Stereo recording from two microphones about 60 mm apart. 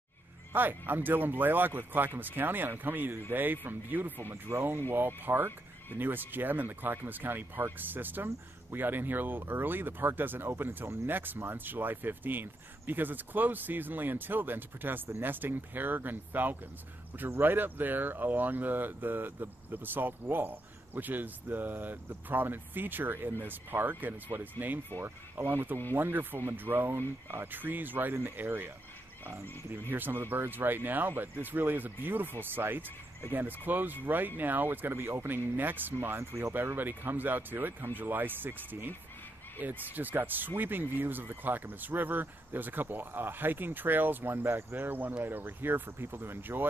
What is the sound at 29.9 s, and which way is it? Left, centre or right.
Speech, right.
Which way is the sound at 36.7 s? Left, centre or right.
Right.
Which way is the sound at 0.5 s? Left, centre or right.
Right.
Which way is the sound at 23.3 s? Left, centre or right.
Right.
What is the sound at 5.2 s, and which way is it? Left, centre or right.
Speech, right.